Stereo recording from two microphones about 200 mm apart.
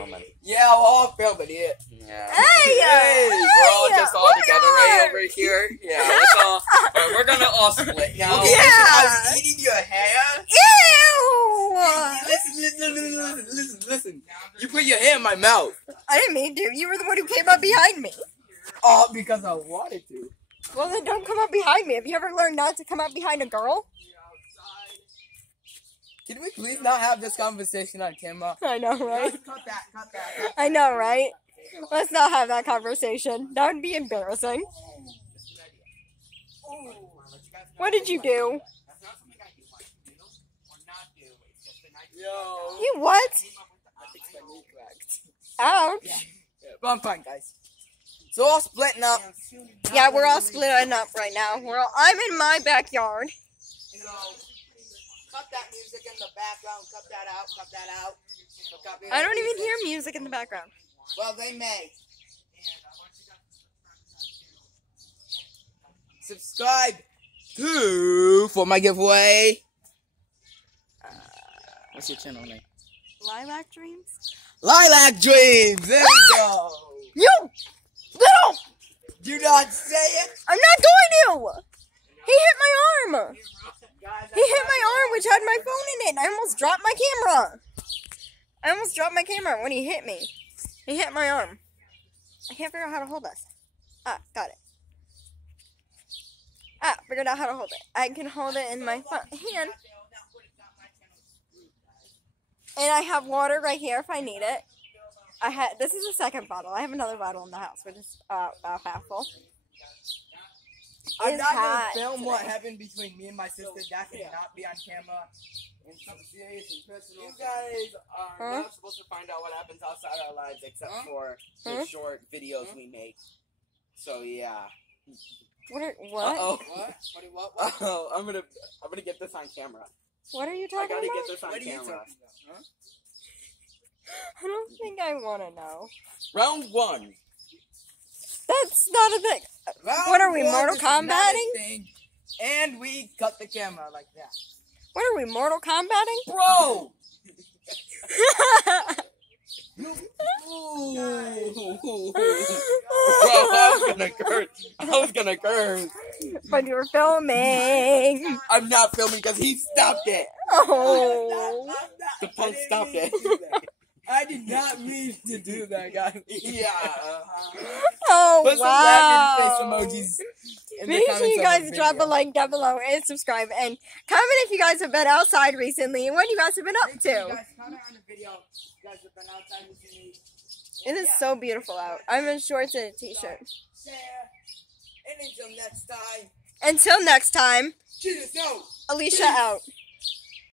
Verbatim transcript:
Mình. Yeah, well, I felt it. Yeah. Hey, hey, we're all hey, just all together right over here. Yeah, let's all. Right, we're gonna all split now. Okay, yeah. I'm eating your hair. Ew. Listen, listen, listen, listen, listen. You put your hair in my mouth. I didn't mean to. You were the one who came up behind me. Oh, because I wanted to. Well, then don't come up behind me. Have you ever learned not to come up behind a girl? Can we please not have this conversation on camera? I know, right? Cut that, cut that. I know, right? Let's not have that conversation. That would be embarrassing. What did you do? Yo. You what? Ouch. Yeah. But I'm fine, guys. So all splitting up. Yeah, we're all splitting up right now. We're all, I'm in my backyard. So, cut that music in the background. Cut that out. Cut that out. Cut I don't even hear music in the background. Well, they may. Subscribe to for my giveaway. Uh, What's your channel name? Lilac Dreams. Lilac Dreams. There we go. You little. Do not say it. I'm not going to. He hit my arm. He hit my arm, which had my phone in it. I almost dropped my camera. I almost dropped my camera when he hit me. He hit my arm. I can't figure out how to hold this. Ah, got it. Ah, figured out how to hold it. I can hold it in my hand. And I have water right here if I need it. I had. This is the second bottle. I have another bottle in the house, which is uh, about half full. I'm not going to film today. What happened between me and my sister. That cannot be on camera. And something serious and personal. You guys are huh? not supposed to find out what happens outside our lives except huh? for the huh? short videos huh? we make. So, yeah. What? Are, what? Uh-oh. What? What? What? What? Uh-oh. I'm going to I'm gonna get this on camera. What are you talking about? I got to get this on what camera. Huh? I don't think I want to know. Round one. That's not a thing. Round what are we, Mortal Kombating? And we cut the camera like that. What are we, Mortal Kombating? Bro! Bro, I was gonna curse. I was gonna curse. But you were filming. I'm not filming because he stopped it. Oh. I'm not, I'm not, the punk stopped it. I did not mean to do that, guys. Yeah. Oh, Put wow. Some laughing face emojis. Make sure you guys drop a like down below and subscribe. And comment if you guys have been outside recently and what you guys have been up to. You guys comment on the video. You guys have been outside recently. It is so beautiful out. I'm in shorts and a t-shirt. And until next time. Until next time. Alicia out.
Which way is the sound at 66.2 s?
15° right (ahead or behind).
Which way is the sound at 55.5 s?
15° right (ahead or behind).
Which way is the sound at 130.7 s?
30° left (ahead or behind).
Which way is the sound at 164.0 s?
35° right (ahead or behind).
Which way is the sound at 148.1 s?
5° right (ahead or behind).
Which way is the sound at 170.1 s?
Centre (ahead or behind).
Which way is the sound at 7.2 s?
25° right (ahead or behind).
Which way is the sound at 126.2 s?
25° left (ahead or behind).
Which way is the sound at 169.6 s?
20° left (ahead or behind).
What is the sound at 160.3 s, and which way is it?
Speech, 10° right (ahead or behind).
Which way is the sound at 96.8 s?
Centre (ahead or behind).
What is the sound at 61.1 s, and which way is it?
A man's voice, 20° right (ahead or behind).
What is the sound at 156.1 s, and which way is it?
Speech, 10° left (ahead or behind).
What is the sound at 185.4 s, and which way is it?
Speech, 20° right (ahead or behind).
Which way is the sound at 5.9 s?
5° left (ahead or behind).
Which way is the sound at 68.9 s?
40° right (ahead or behind).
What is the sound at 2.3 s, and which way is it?
A woman's voice, 10° left (ahead or behind).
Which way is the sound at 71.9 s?
25° right (ahead or behind).